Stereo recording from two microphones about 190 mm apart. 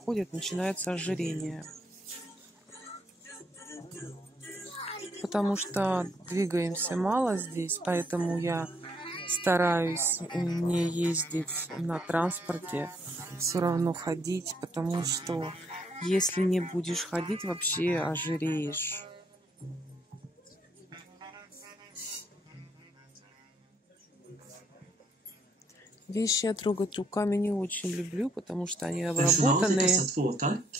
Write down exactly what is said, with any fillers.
ходит, начинается ожирение. Потому что двигаемся мало здесь, поэтому я стараюсь не ездить на транспорте, все равно ходить, потому что если не будешь ходить, вообще ожиреешь. Вещи я трогать руками не очень люблю, потому что они обработанные.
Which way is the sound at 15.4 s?
35° right (ahead or behind).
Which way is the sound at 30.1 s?
40° right (ahead or behind).